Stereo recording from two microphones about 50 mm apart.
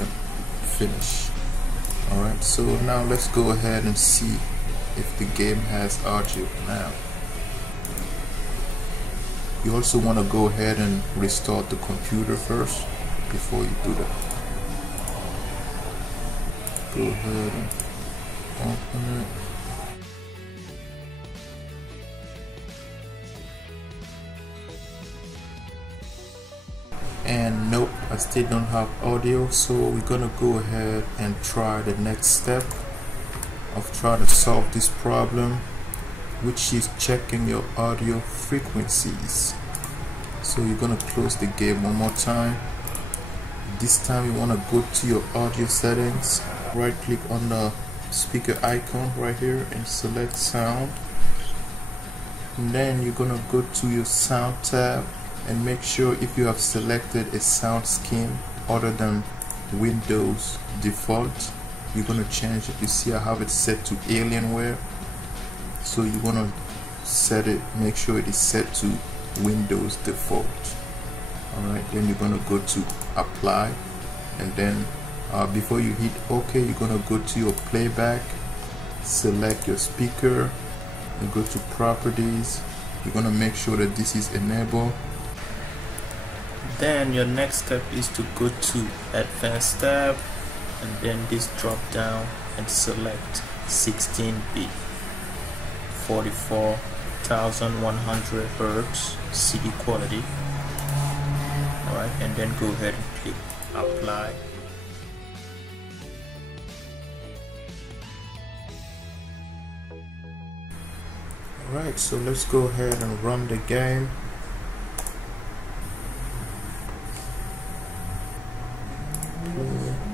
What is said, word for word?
finish. Alright, so now let's go ahead and see if the game has audio now. You also want to go ahead and restart the computer first before you do that. Go ahead and open it. And nope, I still don't have audio, so we're gonna go ahead and try the next step of trying to solve this problem, which is checking your audio frequencies. So you're gonna close the game one more time. This time you want to go to your audio settings, right click on the speaker icon right here and select sound, and then you're gonna go to your sound tab and make sure if you have selected a sound scheme other than Windows default, you're gonna change it. You see I have it set to Alienware, so you want to set it, make sure it is set to Windows default. Alright, then you're gonna go to apply, and then uh, before you hit OK, you're gonna go to your playback, select your speaker and go to properties. You're gonna make sure that this is enabled. Then your next step is to go to advanced tab and then this drop down and select sixteen bit forty-four thousand one hundred hertz C D quality. Alright, and then go ahead and click apply. Alright, so let's go ahead and run the game.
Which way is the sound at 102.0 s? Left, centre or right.
Centre.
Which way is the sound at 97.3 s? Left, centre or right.
Centre.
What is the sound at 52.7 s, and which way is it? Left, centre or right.
Speech, centre.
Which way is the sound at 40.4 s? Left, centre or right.
Centre.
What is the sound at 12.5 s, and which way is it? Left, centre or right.
Speech, centre.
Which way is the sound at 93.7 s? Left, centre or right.
Centre.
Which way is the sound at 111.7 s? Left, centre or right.
Centre.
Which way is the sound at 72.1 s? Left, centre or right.
Centre.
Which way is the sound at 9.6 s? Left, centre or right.
Centre.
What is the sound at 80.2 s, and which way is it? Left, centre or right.
Speech, centre.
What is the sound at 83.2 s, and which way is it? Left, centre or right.
Speech, centre.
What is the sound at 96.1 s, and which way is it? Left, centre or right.
Speech, centre.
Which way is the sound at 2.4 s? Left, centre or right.
Centre.